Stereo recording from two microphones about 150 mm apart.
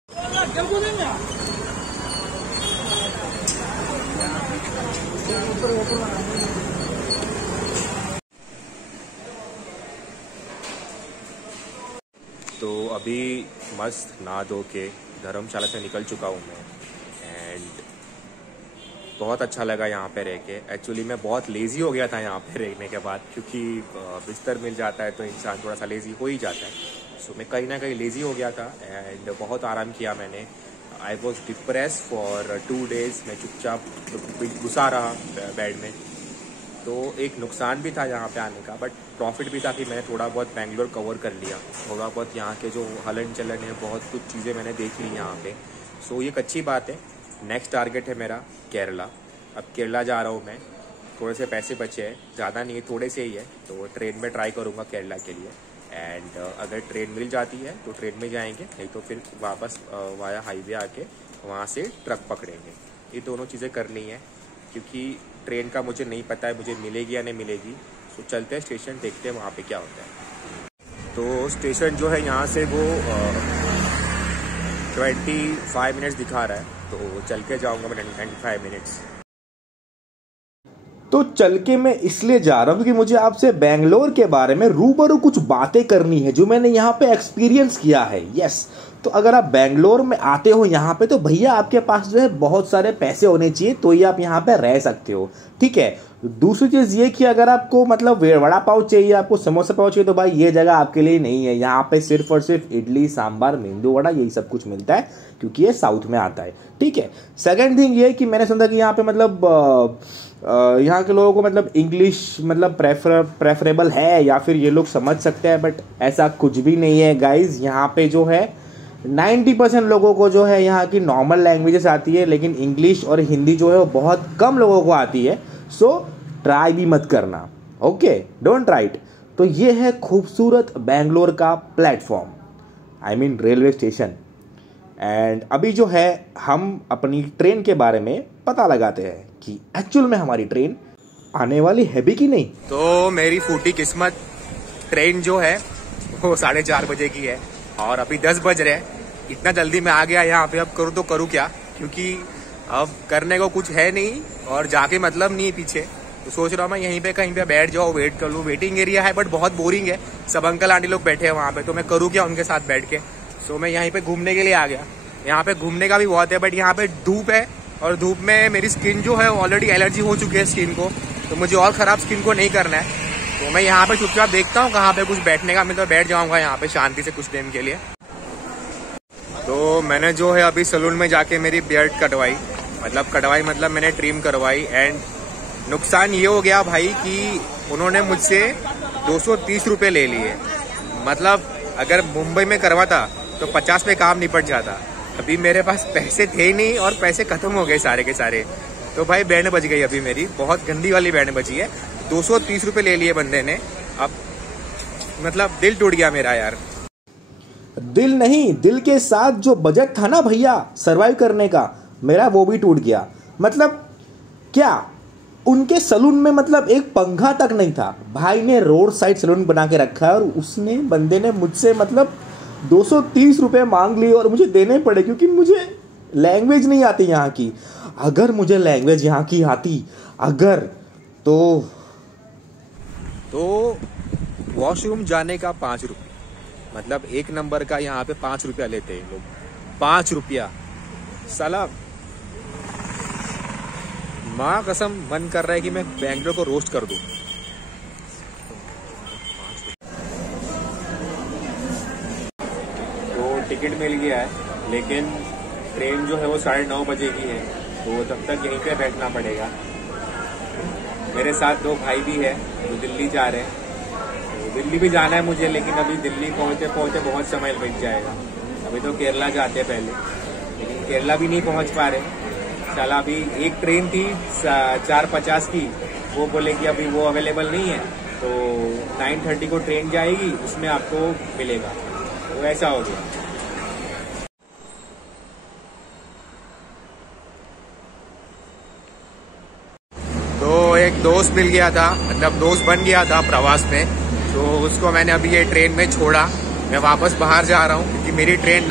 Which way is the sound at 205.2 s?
Centre (ahead or behind).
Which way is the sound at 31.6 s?
Centre (ahead or behind).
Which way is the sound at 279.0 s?
5° left (ahead or behind).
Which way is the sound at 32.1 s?
25° left (ahead or behind).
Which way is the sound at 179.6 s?
Centre (ahead or behind).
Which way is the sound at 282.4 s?
10° left (ahead or behind).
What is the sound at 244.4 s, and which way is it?
Speech, 5° left (ahead or behind).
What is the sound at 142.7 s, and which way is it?
A man's voice, centre (ahead or behind).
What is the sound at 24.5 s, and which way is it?
Speech, 5° left (ahead or behind).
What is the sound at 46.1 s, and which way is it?
Speech, 5° left (ahead or behind).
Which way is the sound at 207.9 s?
30° right (ahead or behind).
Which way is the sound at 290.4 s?
Centre (ahead or behind).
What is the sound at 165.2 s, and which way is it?
A man's voice, 10° left (ahead or behind).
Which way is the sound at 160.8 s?
Centre (ahead or behind).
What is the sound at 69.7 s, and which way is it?
Speech, 5° left (ahead or behind).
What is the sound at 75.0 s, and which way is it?
Speech, 5° left (ahead or behind).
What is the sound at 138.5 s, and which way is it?
A woman's voice, 20° right (ahead or behind).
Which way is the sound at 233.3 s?
Centre (ahead or behind).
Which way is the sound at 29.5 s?
Centre (ahead or behind).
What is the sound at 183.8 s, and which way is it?
Speech, centre (ahead or behind).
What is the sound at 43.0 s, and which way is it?
Speech, 5° left (ahead or behind).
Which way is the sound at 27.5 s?
5° left (ahead or behind).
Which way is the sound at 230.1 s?
30° right (ahead or behind).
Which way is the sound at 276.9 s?
5° left (ahead or behind).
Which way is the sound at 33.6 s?
5° left (ahead or behind).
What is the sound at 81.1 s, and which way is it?
Speech, 35° right (ahead or behind).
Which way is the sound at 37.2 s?
5° left (ahead or behind).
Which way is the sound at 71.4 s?
15° left (ahead or behind).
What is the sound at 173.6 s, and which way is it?
A man's voice, 5° left (ahead or behind).